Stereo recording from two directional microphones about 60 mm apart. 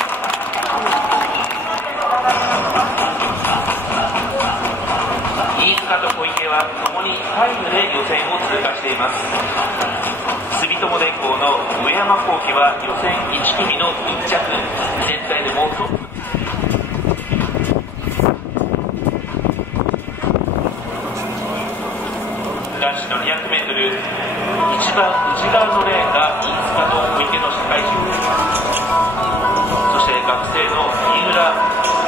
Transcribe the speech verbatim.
飯塚と小池はともにタイムで予選を通過しています。住友電工の上山紘輝は予選いち組のいっ着、全体でもトップ。男子のにひゃくメートル、一番内側のレーンが飯塚と小池の社会人です。そして学生の三浦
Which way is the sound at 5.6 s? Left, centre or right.
Left.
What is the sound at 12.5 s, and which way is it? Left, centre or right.
Speech, left.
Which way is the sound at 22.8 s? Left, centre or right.
Left.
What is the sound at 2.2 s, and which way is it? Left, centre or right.
Music, left.